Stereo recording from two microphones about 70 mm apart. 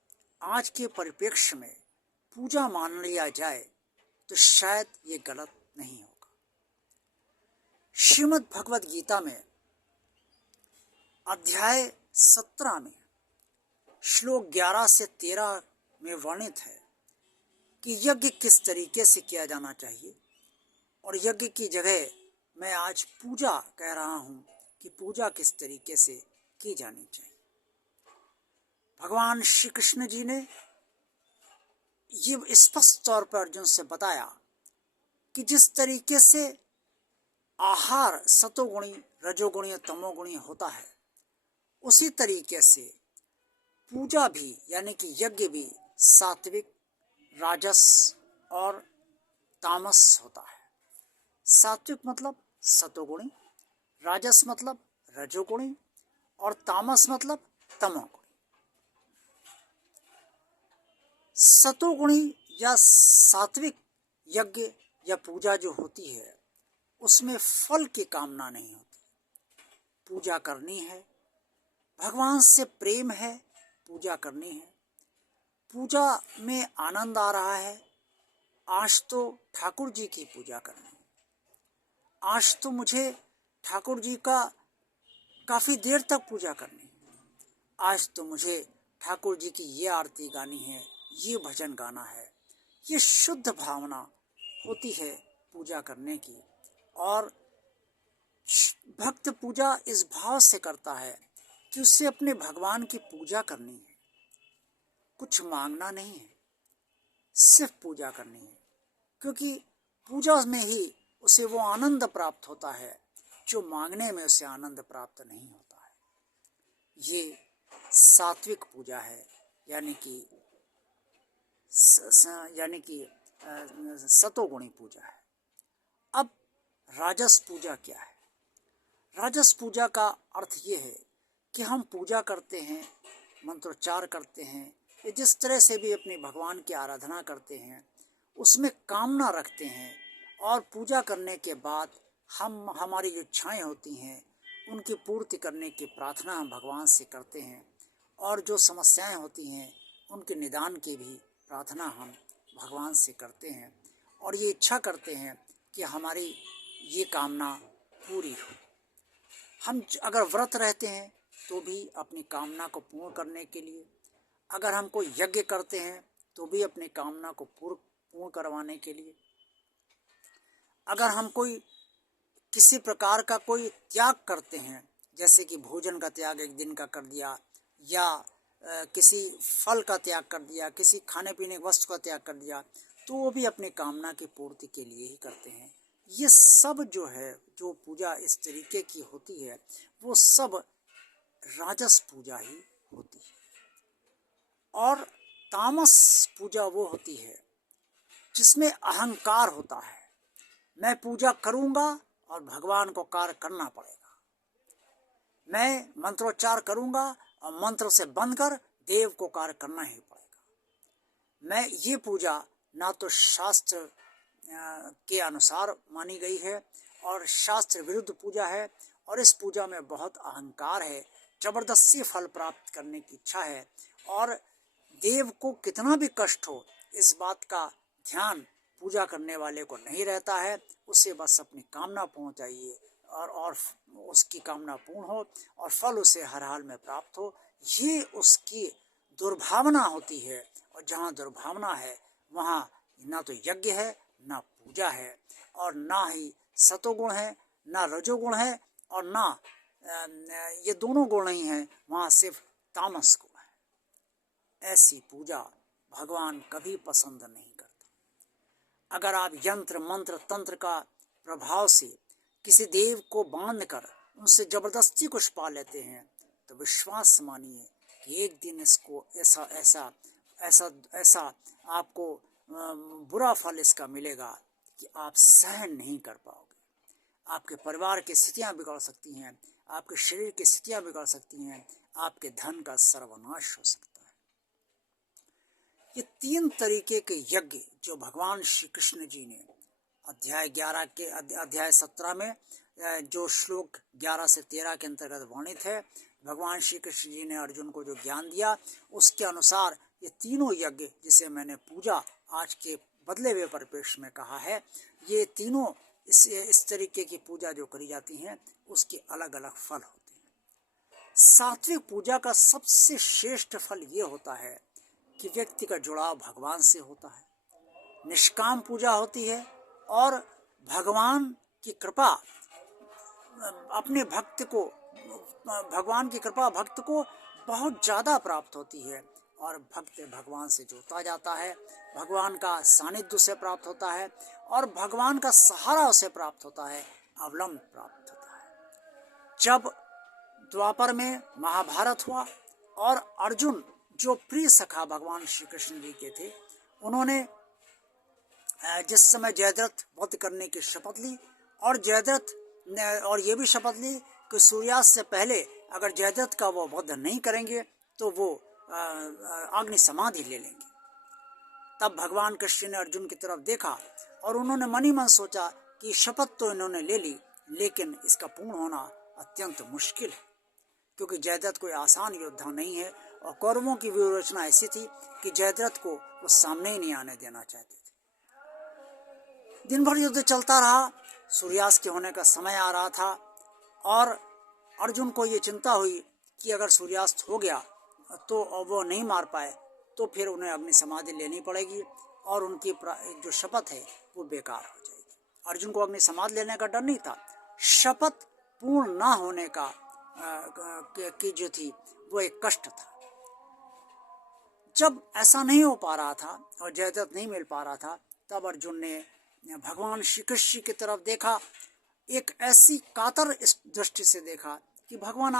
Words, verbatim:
आज के परिप्रेक्ष्य में पूजा मान लिया जाए तो शायद ये गलत नहीं होगा। श्रीमद् भगवद गीता में अध्याय सत्रह में श्लोक ग्यारह से तेरह में वर्णित है कि यज्ञ किस तरीके से किया जाना चाहिए, और यज्ञ की जगह मैं आज पूजा कह रहा हूँ कि पूजा किस तरीके से की जानी चाहिए। भगवान श्री कृष्ण जी ने ये स्पष्ट तौर पर अर्जुन से बताया कि जिस तरीके से आहार सतोगुणी, रजोगुणी और तमोगुणी होता है, उसी तरीके से पूजा भी यानी कि यज्ञ भी सात्विक, राजस और तामस होता है। सात्विक मतलब सतोगुणी, राजस मतलब रजोगुणी और तामस मतलब तमोगुणी। सतोगुणी या सात्विक यज्ञ या पूजा जो होती है उसमें फल की कामना नहीं होती। पूजा करनी है, भगवान से प्रेम है, पूजा करनी है, पूजा में आनंद आ रहा है, आज तो ठाकुर जी की पूजा करनी है, आज तो मुझे ठाकुर जी का काफ़ी देर तक पूजा करनी है, आज तो मुझे ठाकुर जी की ये आरती गानी है, ये भजन गाना है। ये शुद्ध भावना होती है पूजा करने की, और भक्त पूजा इस भाव से करता है कि उससे अपने भगवान की पूजा करनी है, कुछ मांगना नहीं है, सिर्फ पूजा करनी है, क्योंकि पूजा में ही उसे वो आनंद प्राप्त होता है जो मांगने में उसे आनंद प्राप्त नहीं होता है। ये सात्विक पूजा है, यानी कि यानी कि सतोगुणी पूजा है। अब राजस पूजा क्या है? राजस पूजा का अर्थ ये है कि हम पूजा करते हैं, मंत्रोच्चार करते हैं, या जिस तरह से भी अपने भगवान की आराधना करते हैं उसमें कामना रखते हैं, और पूजा करने के बाद हम हमारी जो इच्छाएँ होती हैं उनकी पूर्ति करने की प्रार्थना हम भगवान से करते हैं, और जो समस्याएं होती हैं उनके निदान की भी प्रार्थना हम भगवान से करते हैं, और ये इच्छा करते हैं कि हमारी ये कामना पूरी हो। हम अगर व्रत रहते हैं तो भी अपनी कामना को पूर्ण करने के लिए, अगर हम कोई यज्ञ करते हैं तो भी अपनी कामना को पूर्ण पूर्ण करवाने के लिए, अगर हम कोई किसी प्रकार का कोई त्याग करते हैं, जैसे कि भोजन का त्याग एक दिन का कर दिया, या आ, किसी फल का त्याग कर दिया, किसी खाने पीने की वस्तु का त्याग कर दिया, तो वो भी अपनी कामना की पूर्ति के लिए ही करते हैं। ये सब जो है, जो पूजा इस तरीके की होती है, वो सब राजस पूजा ही होती है। और तामस पूजा वो होती है जिसमें अहंकार होता है, मैं पूजा करूँगा और भगवान को कार्य करना पड़ेगा, मैं मंत्रोच्चार करूँगा और मंत्र से बंद कर देव को कार्य करना ही पड़ेगा। मैं ये पूजा ना तो शास्त्र के अनुसार मानी गई है और शास्त्र विरुद्ध पूजा है, और इस पूजा में बहुत अहंकार है, जबरदस्ती फल प्राप्त करने की इच्छा है, और देव को कितना भी कष्ट हो इस बात का ध्यान पूजा करने वाले को नहीं रहता है। उसे बस अपनी कामना पहुँचाइए और और उसकी कामना पूर्ण हो और फल उसे हर हाल में प्राप्त हो, ये उसकी दुर्भावना होती है। और जहाँ दुर्भावना है वहाँ ना तो यज्ञ है, ना पूजा है, और ना ही सतोगुण है, ना रजोगुण है, और ना ये दोनों गुण नहीं हैं, वहाँ सिर्फ तामस गुण है। ऐसी पूजा भगवान कभी पसंद नहीं करता। अगर आप यंत्र मंत्र तंत्र का प्रभाव से किसी देव को बांधकर उनसे जबरदस्ती कुछ पा लेते हैं तो विश्वास मानिए कि एक दिन इसको ऐसा ऐसा ऐसा ऐसा आपको बुरा फल इसका मिलेगा कि आप सहन नहीं कर पाओगे। आपके परिवार की स्थितियां बिगड़ सकती हैं, आपके शरीर की स्थितियां बिगड़ सकती हैं, आपके धन का सर्वनाश हो सकता है। ये तीन तरीके के यज्ञ जो भगवान श्री कृष्ण जी ने अध्याय ग्यारह के अध्याय सत्रह में जो श्लोक ग्यारह से तेरह के अंतर्गत वर्णित है, भगवान श्री कृष्ण जी ने अर्जुन को जो ज्ञान दिया उसके अनुसार ये तीनों यज्ञ जिसे मैंने पूजा आज के बदले हुए परिपेक्ष में कहा है, ये तीनों इस इस तरीके की पूजा जो करी जाती हैं उसके अलग अलग फल होते हैं। सात्विक पूजा का सबसे श्रेष्ठ फल ये होता है कि व्यक्ति का जुड़ाव भगवान से होता है। निष्काम पूजा होती है और भगवान की कृपा अपने भक्त को भगवान की कृपा भक्त को बहुत ज़्यादा प्राप्त होती है और भक्त भगवान से जुड़ता जाता है, भगवान का सानिध्य उसे प्राप्त होता है और भगवान का सहारा उसे प्राप्त होता है, अवलंब प्राप्त होता है। जब द्वापर में महाभारत हुआ और अर्जुन जो प्रिय सखा भगवान श्री कृष्ण जी के थे, उन्होंने जिस समय जयद्रथ वध करने की शपथ ली और जयद्रथ ने और ये भी शपथ ली कि सूर्यास्त से पहले अगर जयद्रथ का वो वध नहीं करेंगे तो वो अग्नि समाधि ले लेंगे। तब भगवान कृष्ण ने अर्जुन की तरफ देखा और उन्होंने मन ही मन सोचा कि शपथ तो इन्होंने ले ली लेकिन इसका पूर्ण होना अत्यंत मुश्किल है, क्योंकि जयद्रथ कोई आसान योद्धा नहीं है और कौरवों की व्यूहरचना ऐसी थी कि जयद्रथ को वो सामने ही नहीं आने देना चाहते थे। दिन भर युद्ध चलता रहा, सूर्यास्त के होने का समय आ रहा था और अर्जुन को ये चिंता हुई कि अगर सूर्यास्त हो गया तो वो नहीं मार पाए तो फिर उन्हें अग्नि समाधि लेनी पड़ेगी और उनकी जो शपथ है वो बेकार हो जाएगी। अर्जुन को अग्नि समाधि लेने का डर नहीं था, शपथ पूर्ण ना होने का की जो थी वो एक कष्ट था। जब ऐसा नहीं हो पा रहा था और जयद्रथ नहीं मिल पा रहा था, तब अर्जुन ने भगवान श्री कृष्ण की तरफ देखा, एक ऐसी कातर इस दृष्टि से देखा कि भगवान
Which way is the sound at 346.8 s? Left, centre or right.
Right.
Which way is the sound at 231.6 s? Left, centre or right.
Right.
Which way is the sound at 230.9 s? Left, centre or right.
Right.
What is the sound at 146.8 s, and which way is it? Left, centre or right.
Speech, right.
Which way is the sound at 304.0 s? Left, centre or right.
Right.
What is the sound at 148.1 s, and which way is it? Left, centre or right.
Speech, right.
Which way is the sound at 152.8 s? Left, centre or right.
Right.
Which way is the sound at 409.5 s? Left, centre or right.
Right.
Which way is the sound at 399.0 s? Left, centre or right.
Right.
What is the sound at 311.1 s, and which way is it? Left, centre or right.
A man's voice, right.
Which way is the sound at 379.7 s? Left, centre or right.
Right.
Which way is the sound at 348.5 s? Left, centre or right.
Right.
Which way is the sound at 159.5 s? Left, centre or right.
Right.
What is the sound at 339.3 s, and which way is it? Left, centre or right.
A man's voice, right.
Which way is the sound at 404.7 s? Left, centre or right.
Right.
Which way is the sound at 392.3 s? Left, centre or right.
Right.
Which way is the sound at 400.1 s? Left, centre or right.
Right.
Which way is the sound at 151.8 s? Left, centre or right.
Right.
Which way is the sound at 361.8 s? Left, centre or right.
Right.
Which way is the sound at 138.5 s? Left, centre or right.
Right.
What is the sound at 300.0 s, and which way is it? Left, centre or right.
Speech, right.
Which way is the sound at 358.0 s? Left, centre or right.
Right.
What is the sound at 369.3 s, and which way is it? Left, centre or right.
Speech, right.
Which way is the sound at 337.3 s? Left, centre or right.
Right.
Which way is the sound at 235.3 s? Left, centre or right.
Right.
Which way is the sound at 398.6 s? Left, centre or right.
Right.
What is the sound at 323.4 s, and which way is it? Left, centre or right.
Speech, right.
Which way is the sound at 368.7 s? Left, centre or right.
Right.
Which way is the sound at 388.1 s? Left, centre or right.
Right.